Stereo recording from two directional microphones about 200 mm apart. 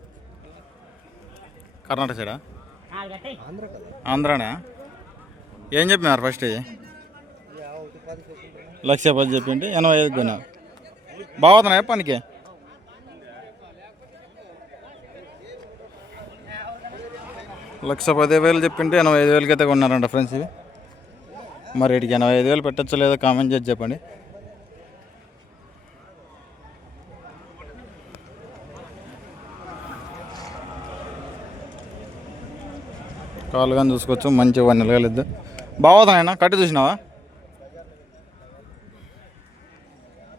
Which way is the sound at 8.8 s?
35° right (ahead or behind).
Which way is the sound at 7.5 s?
55° right (ahead or behind).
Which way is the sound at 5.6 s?
10° right (ahead or behind).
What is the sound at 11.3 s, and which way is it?
A man's voice, 30° right (ahead or behind).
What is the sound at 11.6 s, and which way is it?
A man's voice, 5° right (ahead or behind).